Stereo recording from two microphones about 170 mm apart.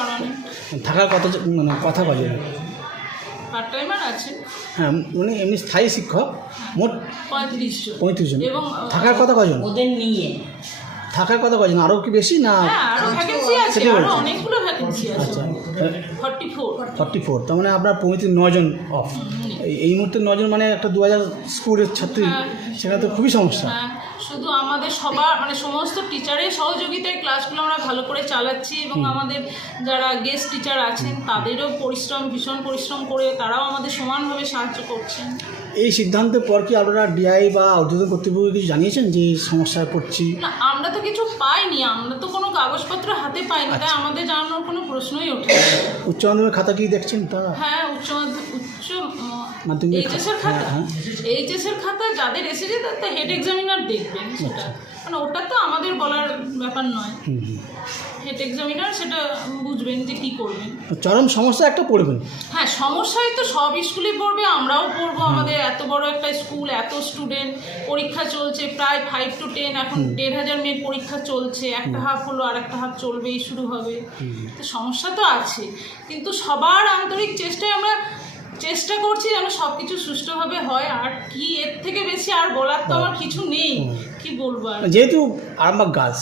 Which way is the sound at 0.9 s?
75° right (ahead or behind).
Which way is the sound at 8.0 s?
70° right (ahead or behind).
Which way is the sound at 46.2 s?
65° right (ahead or behind).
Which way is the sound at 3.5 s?
Centre (ahead or behind).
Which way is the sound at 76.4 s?
5° left (ahead or behind).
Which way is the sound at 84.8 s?
65° right (ahead or behind).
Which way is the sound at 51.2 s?
Centre (ahead or behind).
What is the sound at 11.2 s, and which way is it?
Speech, 70° right (ahead or behind).